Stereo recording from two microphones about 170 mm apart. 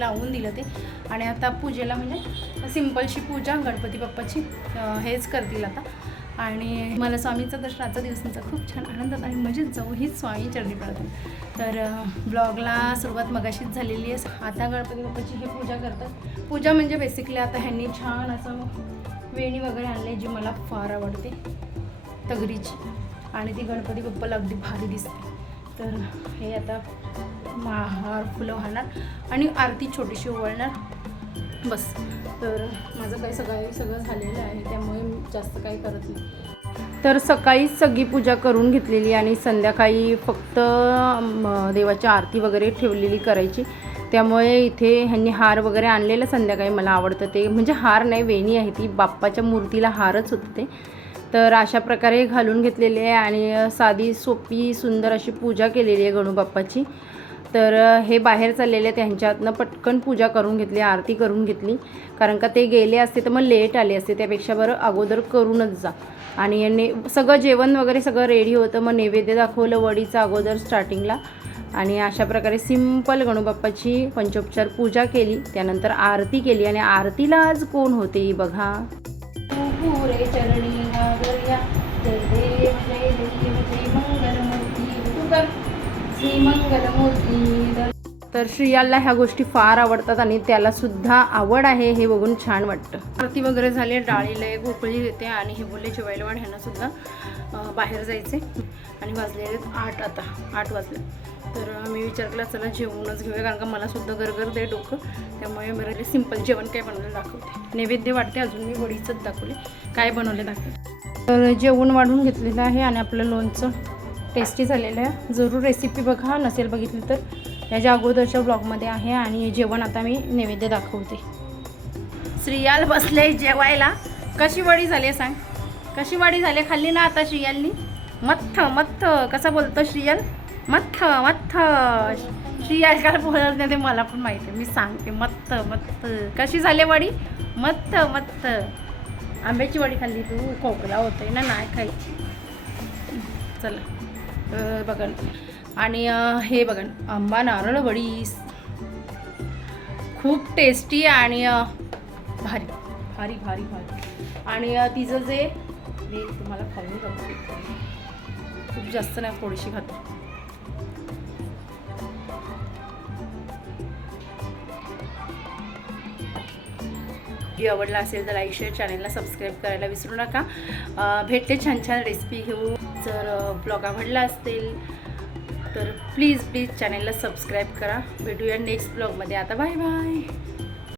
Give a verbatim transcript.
लावून दिलं ते. आणि आता पूजेला म्हणजे सिंपलशी पूजा गणपती बाप्पाची हेच करतील आता. आणि मला स्वामीचा दर्शनाचा दिवसांचा खूप छान आनंदात आणि मजेत जाऊ हीच स्वामी चरणी प्रार्थना. तर ब्लॉगला सुरुवात मगाशीच झालेली आहे. आता गणपती बाप्पाची हे पूजा करतात. पूजा म्हणजे बेसिकली आता ह्यांनी छान असं वेणी वगैरे आणली जी मला फार आवडते तगरीची, आणि ती गणपती बाप्पाला अगदी भारी दिसते. तर हे आता महार फुलं वाहणार आणि आरती छोटीशी ओवाळणार बस. तर माझं काही सकाळी सगळं झालेलं आहे त्यामुळे जास्त काही करत नाही. तर सकाळीच सगळी पूजा करून घेतलेली आणि संध्याकाळी फक्त देवाची आरती वगैरे ठेवलेली करायची. त्यामुळे इथे ह्यांनी हार वगैरे आणलेलं संध्याकाळी मला आवडतं ते, म्हणजे हार नाही वेणी आहे ती, बाप्पाच्या मूर्तीला हारच होतं ते. तर अशा प्रकारे घालून घेतलेले आहे आणि साधी सोपी सुंदर अशी पूजा केलेली आहे गणू बाप्पाची. तर हे बाहेर चाललेले त्यांच्यातनं पटकन पूजा करून घेतली, आरती करून घेतली, कारण का ते गेले असते तर मग लेट आले असते, त्यापेक्षा बरं अगोदर करूनच जा. आणि ने सगळं जेवण वगैरे सगळं रेडी होतं. मग नैवेद्य दाखवलं वडीचं अगोदर स्टार्टिंगला आणि अशा प्रकारे सिंपल गणू बाप्पाची पंचोपचार पूजा केली. त्यानंतर आरती केली आणि आरतीला आज कोण होते बघा. पुरे चरणी नागर्या जय देव जय देव जय मंगलमूर्ती तुकर श्री मंगलमूर्ती. तर श्रियाला ह्या गोष्टी फार आवडतात आणि त्यालासुद्धा आवड आहे हे बघून छान वाटतं. आरती वगैरे झाली, डाळीला एक उकळी देते आणि हे बोलले जेवायला वाढ ह्यांनासुद्धा बाहेर जायचे आणि वाजलेले आठ आता आठ वाजले. तर मी विचार केला चला जेवूनच घेऊया, कारण का मलासुद्धा गरगर दे डोकं, त्यामुळे बरं सिंपल जेवण काय बनवलं दाखवते. नैवेद्य वाटते अजून मी वडीचंच दाखवले, काय बनवले दाखवते. तर जेवण वाढून घेतलेलं आहे आणि आपलं लोणचं टेस्टी झालेलं आहे. जरूर रेसिपी बघा, नसेल बघितली तर याच्या अगोदरच्या ब्लॉगमध्ये आहे. आणि जेवण आता मी नैवेद्य दाखवते. श्रियाल बसले जेवायला. कशी वडी झाली सांग, कशी वडी झाली खाल्ली ना आता श्रियालनी. मत्थ मत्थ कसा बोलतो श्रियाल, मत्थ मत्थ. श्रियाल काय बोलत नाही ते मला पण माहिती आहे, मी सांगते मत्थ मत्थ. कशी झाली वडी, मत्थ मत्थ. आंब्याची वडी खाल्ली तू, खोकला होतोय ना, नाही खायची. चला बघा. आणि हे बघा आंबा नारळ वडी खूप टेस्टी आणि भारी भारी भारी भारी. आणि तिचं जे मी तुम्हाला खाऊन बघते, खूप जास्त नाही थोडीशी खाते. व्हिडिओ आवडला असेल तर लाईक शेअर, चॅनलला सबस्क्राईब करायला विसरू नका. भेटते छान छान रेसिपी घेऊ. जर ब्लॉग आवडला असेल तर प्लीज प्लीज चॅनलला सबस्क्राईब करा. भेटूया नेक्स्ट ब्लॉगमध्ये. आता बाय बाय.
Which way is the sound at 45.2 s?
10° right (ahead or behind).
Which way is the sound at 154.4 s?
15° left (ahead or behind).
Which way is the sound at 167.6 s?
10° left (ahead or behind).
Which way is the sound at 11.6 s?
5° right (ahead or behind).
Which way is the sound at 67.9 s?
10° right (ahead or behind).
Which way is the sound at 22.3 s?
Centre (ahead or behind).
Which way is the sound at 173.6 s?
10° left (ahead or behind).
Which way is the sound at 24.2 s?
5° right (ahead or behind).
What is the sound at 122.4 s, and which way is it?
A woman's voice, 10° left (ahead or behind).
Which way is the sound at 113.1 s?
Centre (ahead or behind).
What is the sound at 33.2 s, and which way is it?
A woman's voice, 20° left (ahead or behind).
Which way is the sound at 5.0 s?
Centre (ahead or behind).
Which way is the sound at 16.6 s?
Centre (ahead or behind).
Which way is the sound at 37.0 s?
10° right (ahead or behind).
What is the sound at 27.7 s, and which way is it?
A woman's voice, centre (ahead or behind).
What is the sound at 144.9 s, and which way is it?
A woman's voice, centre (ahead or behind).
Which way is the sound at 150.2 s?
5° left (ahead or behind).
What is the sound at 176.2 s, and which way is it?
A woman's voice, 5° left (ahead or behind).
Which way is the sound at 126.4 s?
5° left (ahead or behind).